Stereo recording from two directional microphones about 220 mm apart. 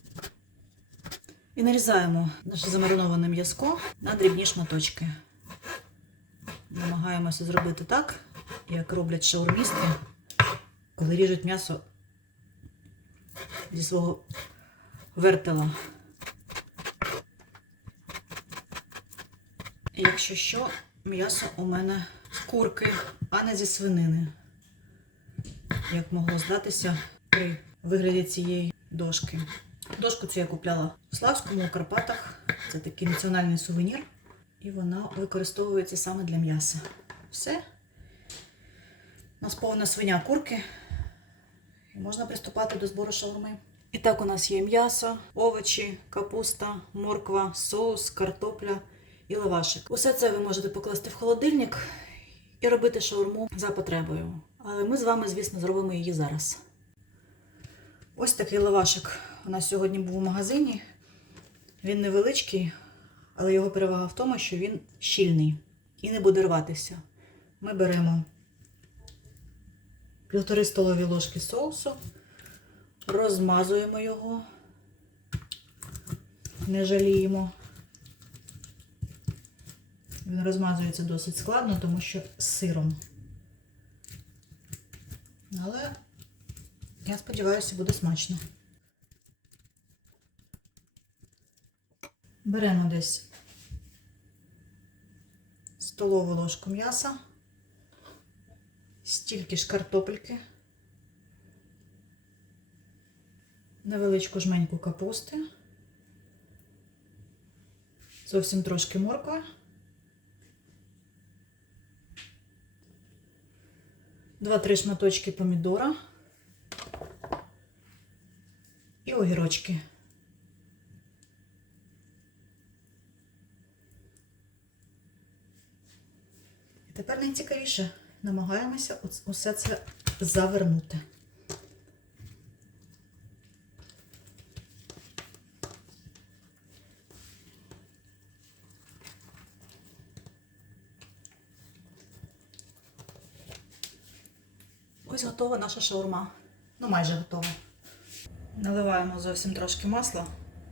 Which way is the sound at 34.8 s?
45° right (ahead or behind).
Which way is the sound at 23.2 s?
50° right (ahead or behind).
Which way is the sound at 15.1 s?
50° right (ahead or behind).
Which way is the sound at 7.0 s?
50° right (ahead or behind).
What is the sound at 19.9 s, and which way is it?
A woman's voice, 45° right (ahead or behind).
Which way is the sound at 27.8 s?
45° right (ahead or behind).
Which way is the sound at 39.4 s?
45° right (ahead or behind).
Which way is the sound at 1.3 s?
45° right (ahead or behind).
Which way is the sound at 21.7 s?
50° right (ahead or behind).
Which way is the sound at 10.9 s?
45° right (ahead or behind).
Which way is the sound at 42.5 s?
45° right (ahead or behind).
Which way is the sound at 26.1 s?
50° right (ahead or behind).